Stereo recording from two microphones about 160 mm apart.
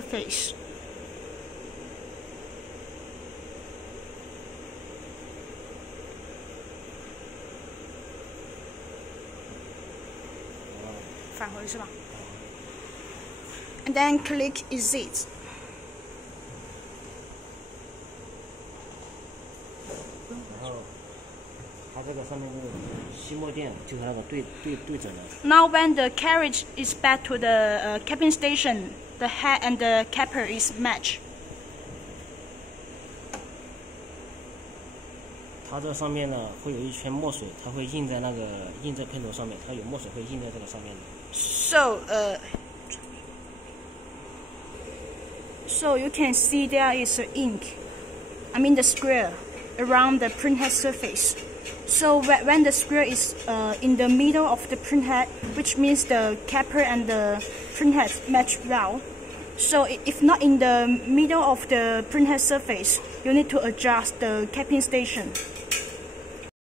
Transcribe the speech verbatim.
face.返回是吧 ？And then click exit. Now when the carriage is back to the uh, cabin station, the head and the capper is matched. 它这上面呢会有一圈墨水，它会印在那个印在片头上面，它有墨水会印在这个上面的。So, uh, so you can see there is ink. I mean the square around the printhead surface. So when the square is uh, in the middle of the printhead, which means the capper and the printhead match well. So if not in the middle of the printhead surface, you need to adjust the capping station.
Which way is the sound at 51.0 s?
50° right (ahead or behind).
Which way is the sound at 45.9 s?
10° right (ahead or behind).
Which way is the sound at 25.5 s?
5° right (ahead or behind).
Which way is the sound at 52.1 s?
10° right (ahead or behind).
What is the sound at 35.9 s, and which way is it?
Speech, 55° right (ahead or behind).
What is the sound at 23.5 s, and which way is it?
Speech, 60° right (ahead or behind).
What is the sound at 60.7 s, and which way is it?
Speech, 10° right (ahead or behind).